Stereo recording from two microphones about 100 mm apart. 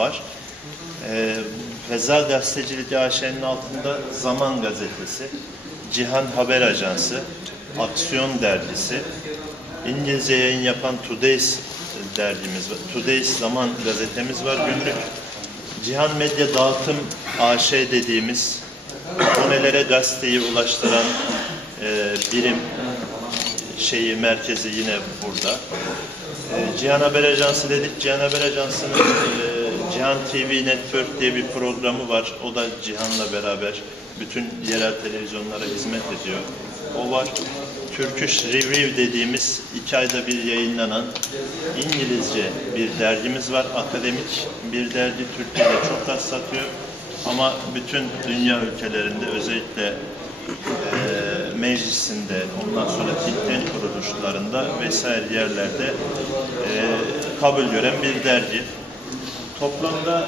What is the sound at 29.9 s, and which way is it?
A man's voice, 10° right (ahead or behind).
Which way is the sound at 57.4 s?
10° right (ahead or behind).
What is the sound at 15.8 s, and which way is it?
A man's voice, 15° right (ahead or behind).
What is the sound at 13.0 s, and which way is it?
A man's voice, 15° right (ahead or behind).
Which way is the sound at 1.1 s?
10° right (ahead or behind).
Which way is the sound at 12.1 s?
40° left (ahead or behind).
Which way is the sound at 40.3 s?
10° right (ahead or behind).